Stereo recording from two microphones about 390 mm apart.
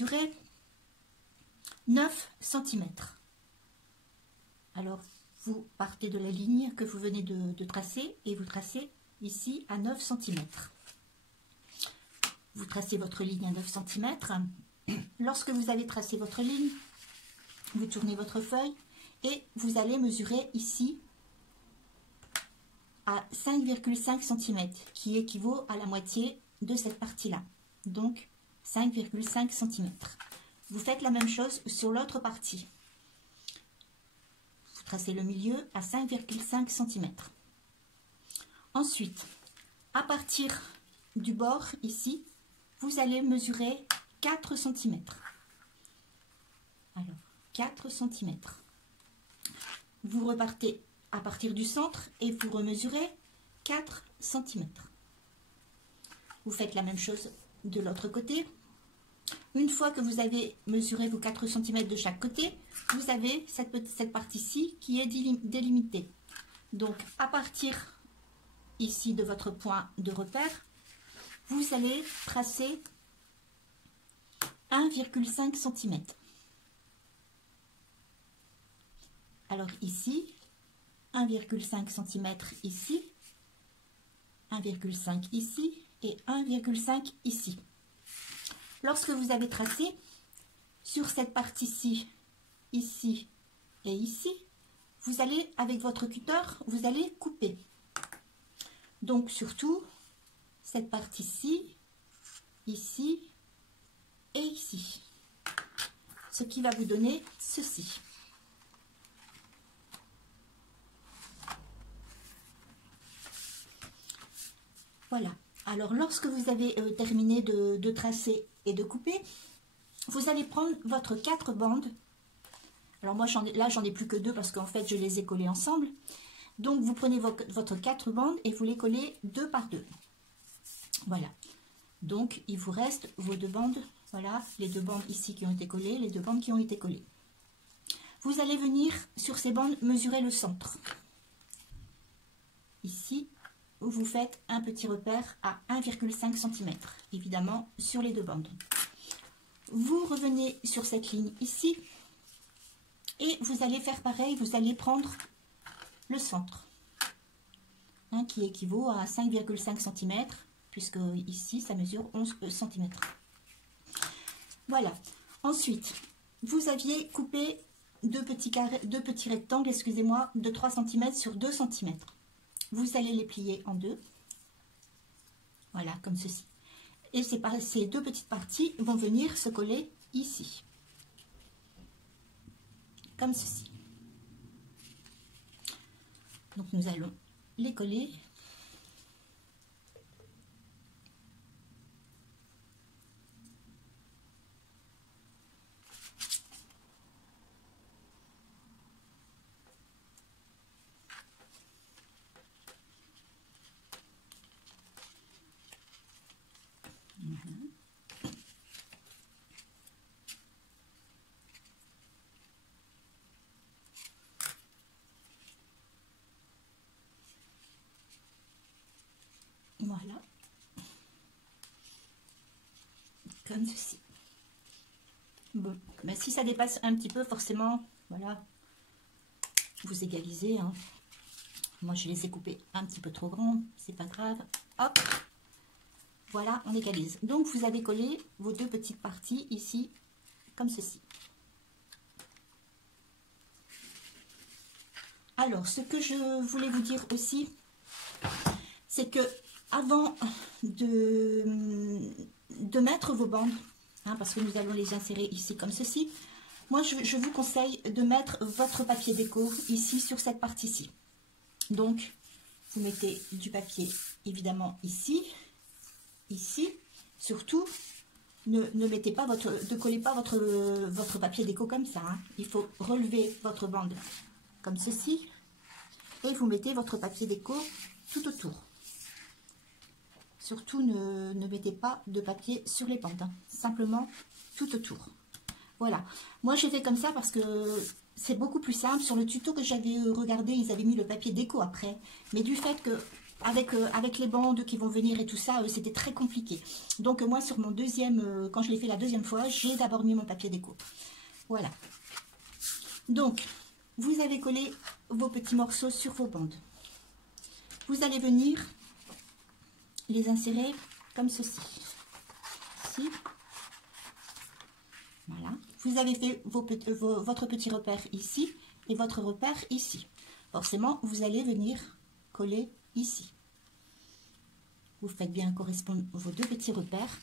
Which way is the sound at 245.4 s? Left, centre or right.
Centre.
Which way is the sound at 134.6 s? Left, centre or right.
Centre.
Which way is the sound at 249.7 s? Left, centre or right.
Centre.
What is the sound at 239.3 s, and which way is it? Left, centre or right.
Speech, centre.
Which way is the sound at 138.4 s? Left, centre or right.
Centre.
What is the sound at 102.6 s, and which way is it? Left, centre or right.
A woman's voice, centre.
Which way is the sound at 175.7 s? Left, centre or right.
Centre.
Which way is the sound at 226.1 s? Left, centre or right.
Centre.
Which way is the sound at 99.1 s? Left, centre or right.
Centre.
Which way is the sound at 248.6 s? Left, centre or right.
Centre.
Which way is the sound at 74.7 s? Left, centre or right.
Centre.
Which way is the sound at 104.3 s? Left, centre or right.
Centre.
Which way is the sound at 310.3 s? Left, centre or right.
Centre.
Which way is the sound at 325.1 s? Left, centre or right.
Centre.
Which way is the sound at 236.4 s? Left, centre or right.
Centre.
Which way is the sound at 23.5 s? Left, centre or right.
Centre.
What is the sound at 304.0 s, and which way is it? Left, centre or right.
Speech, centre.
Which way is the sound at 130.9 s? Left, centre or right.
Centre.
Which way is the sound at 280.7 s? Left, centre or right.
Centre.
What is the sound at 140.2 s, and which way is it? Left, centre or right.
Speech, centre.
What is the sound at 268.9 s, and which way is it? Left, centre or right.
Speech, centre.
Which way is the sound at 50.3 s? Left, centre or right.
Centre.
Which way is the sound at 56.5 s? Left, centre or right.
Centre.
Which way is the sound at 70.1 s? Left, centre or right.
Centre.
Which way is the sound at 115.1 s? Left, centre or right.
Centre.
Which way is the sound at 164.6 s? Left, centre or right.
Centre.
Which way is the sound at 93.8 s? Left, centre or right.
Centre.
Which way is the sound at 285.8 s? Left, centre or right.
Centre.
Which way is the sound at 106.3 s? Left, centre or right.
Centre.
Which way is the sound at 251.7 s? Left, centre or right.
Right.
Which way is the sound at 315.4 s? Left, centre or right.
Centre.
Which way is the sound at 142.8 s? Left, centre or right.
Centre.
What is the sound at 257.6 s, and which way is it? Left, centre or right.
Speech, centre.